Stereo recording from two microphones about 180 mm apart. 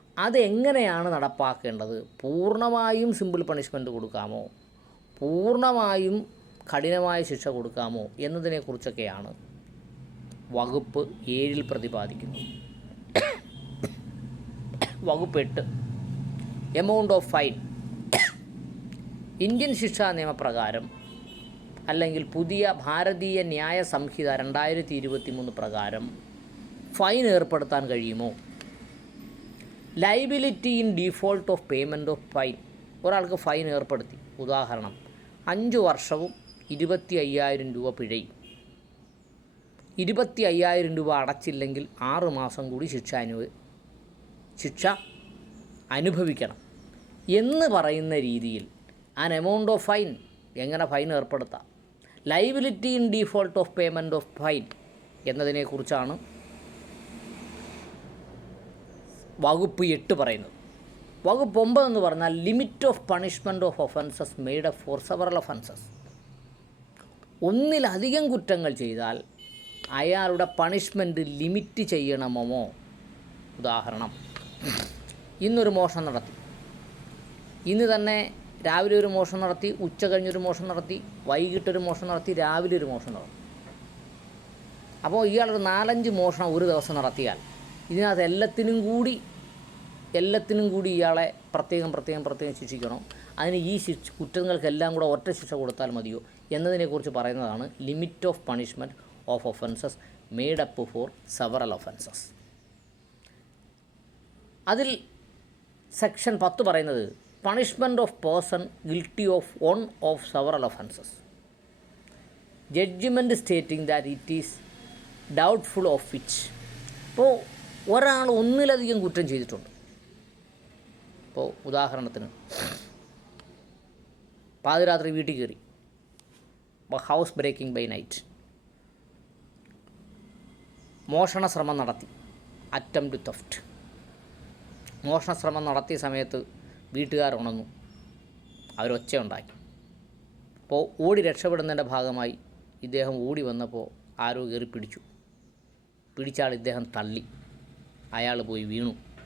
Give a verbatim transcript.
അതെങ്ങനെയാണ് നടപ്പാക്കേണ്ടത്? പൂർണ്ണമായും simple punishment കൊടുക്കാമോ, പൂർണ്ണമായും കഠിനമായ ശിക്ഷ കൊടുക്കാമോ എന്നതിനെക്കുറിച്ചൊക്കെയാണ് വകുപ്പ് ഏഴിൽ പ്രതിപാദിക്കുന്നത്. വകുപ്പ് എട്ട്, എമൗണ്ട് ഓഫ് ഫൈൻ. ഇന്ത്യൻ ശിക്ഷാ നിയമപ്രകാരം അല്ലെങ്കിൽ പുതിയ ഭാരതീയ ന്യായ സംഹിത രണ്ടായിരത്തി ഇരുപത്തി മൂന്ന് പ്രകാരം ഫൈൻ ഏർപ്പെടുത്താൻ കഴിയുമോ? Liability in default of payment of fine. ഒരാൾക്ക് ഫൈൻ ഏർപ്പെടുത്തി, ഉദാഹരണം അഞ്ച് വർഷവും ഇരുപത്തി അയ്യായിരം രൂപ പിഴയും. ഇരുപത്തി അയ്യായിരം രൂപ അടച്ചില്ലെങ്കിൽ ആറ് മാസം കൂടി ശിക്ഷ അനു ശിക്ഷ അനുഭവിക്കണം എന്ന് പറയുന്ന രീതിയിൽ ആൻ എമൗണ്ട് ഓഫ് ഫൈൻ എങ്ങനെ fine ഏർപ്പെടുത്താം, liability in default of payment of fine എന്നതിനെക്കുറിച്ചാണ് വകുപ്പ് എട്ട് പറയുന്നത്. വകുപ്പ് ഒമ്പത് എന്ന് പറഞ്ഞാൽ limit of punishment of offences made up four several offences. ഒന്നിലധികം കുറ്റങ്ങൾ ചെയ്താൽ അയാളുടെ പണിഷ്മെൻറ്റ് ലിമിറ്റ് ചെയ്യണമോ? ഉദാഹരണം, ഇന്നൊരു മോഷണം നടത്തി, ഇന്ന് തന്നെ രാവിലെ ഒരു മോഷണം നടത്തി, ഉച്ച കഴിഞ്ഞൊരു മോഷണം നടത്തി, വൈകിട്ടൊരു മോഷണം നടത്തി, രാവിലെ ഒരു മോഷണം നടത്തി. അപ്പോൾ ഇയാളൊരു നാലഞ്ച് മോഷണം ഒരു ദിവസം നടത്തിയാൽ ഇതിനകത്ത് എല്ലാത്തിനും കൂടി എല്ലാത്തിനും കൂടി ഇയാളെ പ്രത്യേകം പ്രത്യേകം പ്രത്യേകം ശിക്ഷിക്കണോ? അതിന് ഈ ശിക്ഷ കുറ്റങ്ങൾക്കെല്ലാം കൂടെ ഒറ്റ ശിക്ഷ കൊടുത്താൽ മതിയോ എന്നതിനെക്കുറിച്ച് പറയുന്നതാണ് limit of punishment of offences made up four several offences. അതിൽ സെക്ഷൻ പത്ത് പറയുന്നത് punishment of person guilty of one of several offences, judgement stating that it is doubtful of which. ഇപ്പോൾ ഒരാൾ ഒന്നിലധികം കുറ്റം ചെയ്തിട്ടുണ്ട്. ഇപ്പോൾ ഉദാഹരണത്തിന് പാതിരാത്രി വീട്ടിൽ കയറി, ഹൗസ് ബ്രേക്കിംഗ് ബൈ നൈറ്റ്, മോഷണ ശ്രമം നടത്തി, അറ്റംപ്റ്റ് തെഫ്റ്റ്. മോഷണ ശ്രമം നടത്തിയ സമയത്ത് വീട്ടുകാർ ഉണർന്നു, അവരൊച്ചയുണ്ടാക്കി. അപ്പോൾ ഓടി രക്ഷപ്പെടുന്നതിൻ്റെ ഭാഗമായി ഇദ്ദേഹം ഓടി വന്നപ്പോൾ ആരോ കയറി പിടിച്ചു. പിടിച്ചാൽ ഇദ്ദേഹം തള്ളി, അയാൾ പോയി വീണു,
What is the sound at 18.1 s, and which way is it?
Cough, 15° left (ahead or behind).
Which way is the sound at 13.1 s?
55° right (ahead or behind).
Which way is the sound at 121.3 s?
15° left (ahead or behind).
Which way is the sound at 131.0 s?
15° left (ahead or behind).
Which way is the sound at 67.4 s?
15° left (ahead or behind).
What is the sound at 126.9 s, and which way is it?
Speech, 15° left (ahead or behind).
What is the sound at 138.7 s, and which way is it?
Speech, 15° left (ahead or behind).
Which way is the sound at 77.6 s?
15° left (ahead or behind).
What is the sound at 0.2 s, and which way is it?
Speech, 10° left (ahead or behind).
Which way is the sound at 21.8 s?
15° left (ahead or behind).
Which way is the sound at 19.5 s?
15° left (ahead or behind).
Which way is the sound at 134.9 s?
15° left (ahead or behind).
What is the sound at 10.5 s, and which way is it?
Speech, 15° left (ahead or behind).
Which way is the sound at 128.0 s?
15° left (ahead or behind).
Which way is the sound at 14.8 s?
55° right (ahead or behind).